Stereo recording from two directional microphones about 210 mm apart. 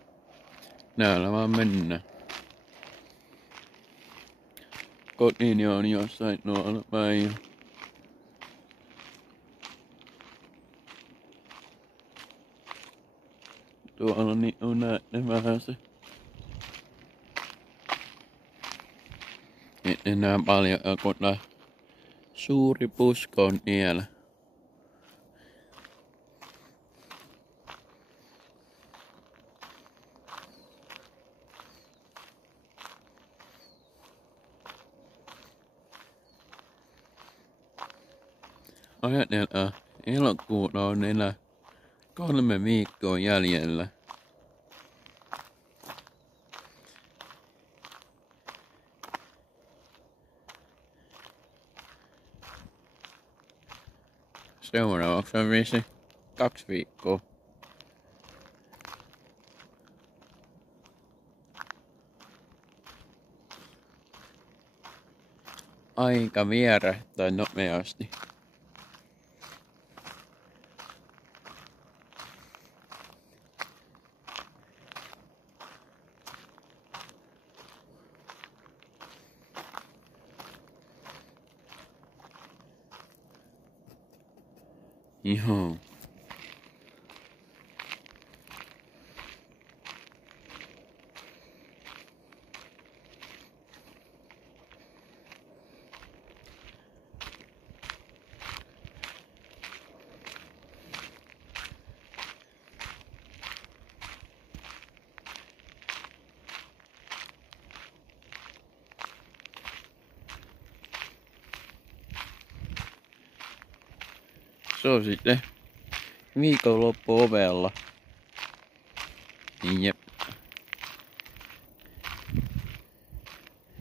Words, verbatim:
Näillä vaan mennään. Kotini on jossain tuolla päin. Tuolla niin on näette vähän se. Et enää paljon kota. Suuri pusko on siellä. Ajatellaan, elokuuta on enää kolme viikkoa jäljellä. Seuraavaksi on viisi kaksi viikkoa. Aika vierähtää nopeasti. Joo. Se on sitten viikonloppu ovella. Jep.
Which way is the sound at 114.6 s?
5° left (ahead or behind).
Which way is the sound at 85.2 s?
5° left (ahead or behind).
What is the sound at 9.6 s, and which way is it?
Walk, centre (ahead or behind).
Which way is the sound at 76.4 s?
5° right (ahead or behind).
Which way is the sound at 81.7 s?
10° right (ahead or behind).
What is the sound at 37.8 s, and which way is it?
Walk, 10° right (ahead or behind).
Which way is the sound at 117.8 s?
Centre (ahead or behind).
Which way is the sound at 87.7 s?
Centre (ahead or behind).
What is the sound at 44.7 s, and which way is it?
Walk, 10° right (ahead or behind).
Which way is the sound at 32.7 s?
10° right (ahead or behind).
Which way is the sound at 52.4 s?
10° right (ahead or behind).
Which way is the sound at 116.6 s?
15° left (ahead or behind).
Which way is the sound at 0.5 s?
Centre (ahead or behind).